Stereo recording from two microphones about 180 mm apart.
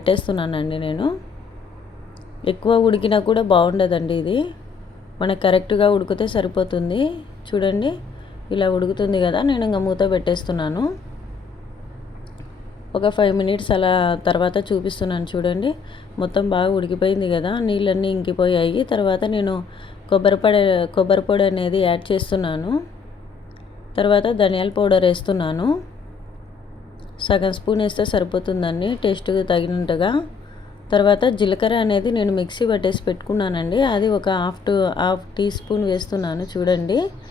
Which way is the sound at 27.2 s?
25° left (ahead or behind).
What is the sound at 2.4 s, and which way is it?
A woman's voice, 30° left (ahead or behind).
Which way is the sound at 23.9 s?
30° left (ahead or behind).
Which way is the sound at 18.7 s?
25° left (ahead or behind).